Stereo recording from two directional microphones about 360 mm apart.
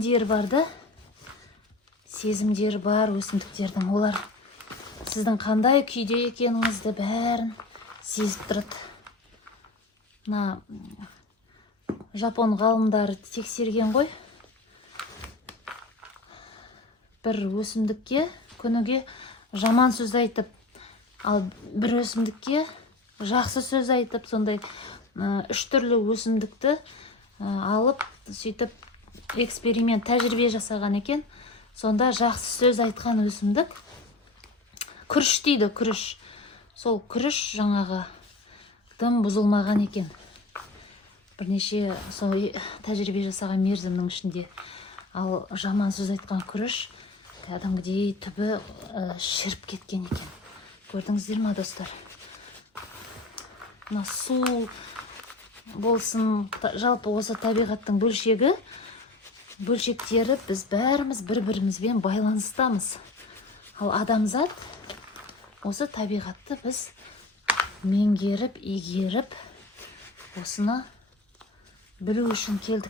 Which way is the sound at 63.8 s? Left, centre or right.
Centre.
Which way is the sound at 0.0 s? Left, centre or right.
Centre.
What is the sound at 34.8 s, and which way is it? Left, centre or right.
Speech, centre.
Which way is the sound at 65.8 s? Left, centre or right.
Centre.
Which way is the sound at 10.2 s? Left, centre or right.
Centre.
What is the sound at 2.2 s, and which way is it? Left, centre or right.
Speech, centre.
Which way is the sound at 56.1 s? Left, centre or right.
Centre.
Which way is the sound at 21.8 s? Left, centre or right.
Centre.